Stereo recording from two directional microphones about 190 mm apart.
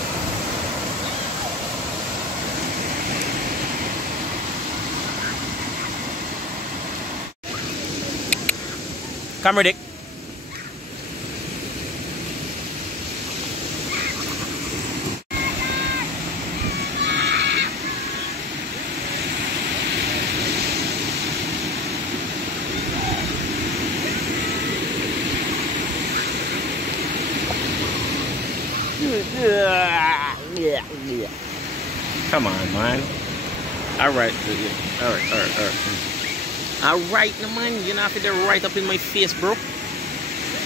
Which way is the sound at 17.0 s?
65° right (ahead or behind).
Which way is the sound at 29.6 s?
5° right (ahead or behind).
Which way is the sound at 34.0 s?
Centre (ahead or behind).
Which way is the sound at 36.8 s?
15° right (ahead or behind).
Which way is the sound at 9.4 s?
Centre (ahead or behind).